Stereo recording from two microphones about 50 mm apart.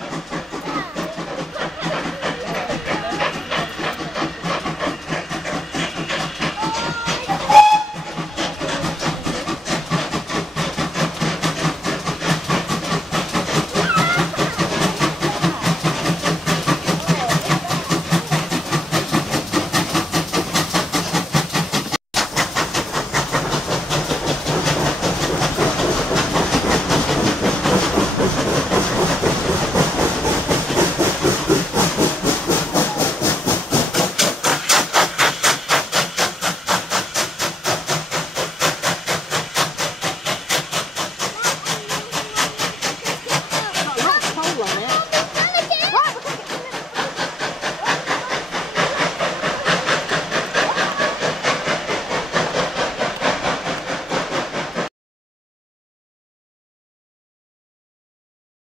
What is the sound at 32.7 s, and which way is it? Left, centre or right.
Steam, left.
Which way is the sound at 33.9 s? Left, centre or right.
Centre.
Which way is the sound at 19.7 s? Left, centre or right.
Centre.